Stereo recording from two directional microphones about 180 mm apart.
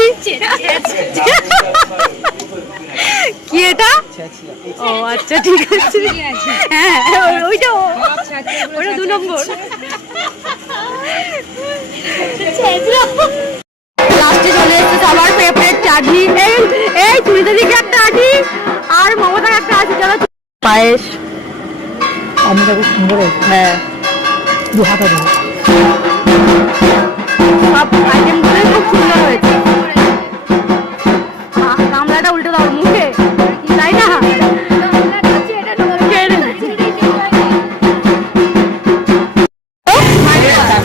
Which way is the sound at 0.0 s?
5° right (ahead or behind).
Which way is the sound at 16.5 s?
Centre (ahead or behind).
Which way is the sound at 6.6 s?
10° right (ahead or behind).